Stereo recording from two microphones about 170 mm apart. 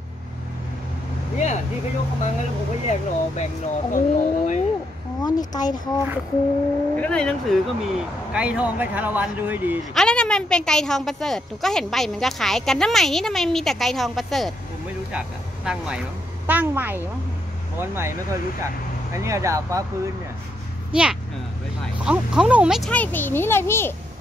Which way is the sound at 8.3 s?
5° right (ahead or behind).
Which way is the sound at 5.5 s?
25° left (ahead or behind).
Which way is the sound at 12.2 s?
Centre (ahead or behind).